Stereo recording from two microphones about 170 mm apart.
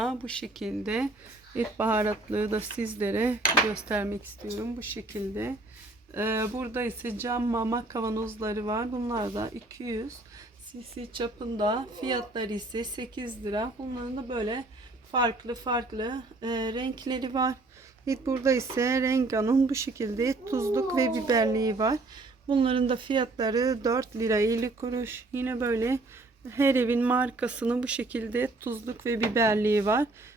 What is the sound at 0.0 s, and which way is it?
Speech, 5° left (ahead or behind).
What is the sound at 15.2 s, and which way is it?
Speech, 25° right (ahead or behind).